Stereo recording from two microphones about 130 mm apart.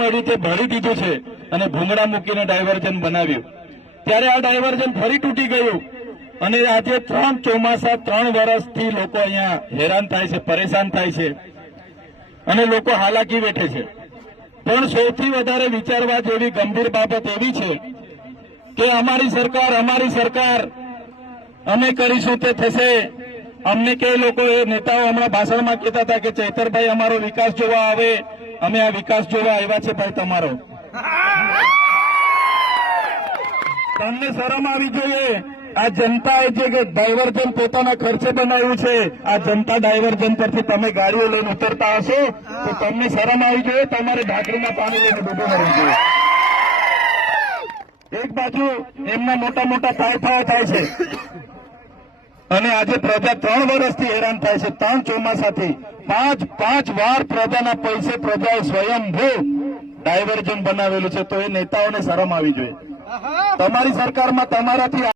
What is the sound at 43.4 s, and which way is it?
A man's voice, 80° right.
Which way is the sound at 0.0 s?
55° right (ahead or behind).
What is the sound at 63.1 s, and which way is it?
Speech, 45° right (ahead or behind).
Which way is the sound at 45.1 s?
25° right (ahead or behind).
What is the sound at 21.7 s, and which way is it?
A man's voice, 50° right (ahead or behind).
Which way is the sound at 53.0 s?
25° right (ahead or behind).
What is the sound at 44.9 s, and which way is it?
Speech, 35° right (ahead or behind).